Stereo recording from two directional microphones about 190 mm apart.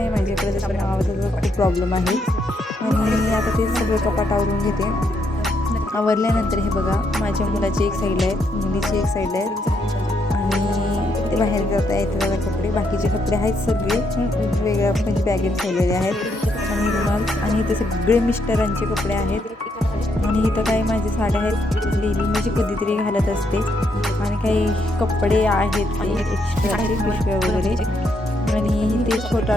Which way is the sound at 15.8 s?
15° left (ahead or behind).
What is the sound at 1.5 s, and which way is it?
Music, 20° left (ahead or behind).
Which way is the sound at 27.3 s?
Centre (ahead or behind).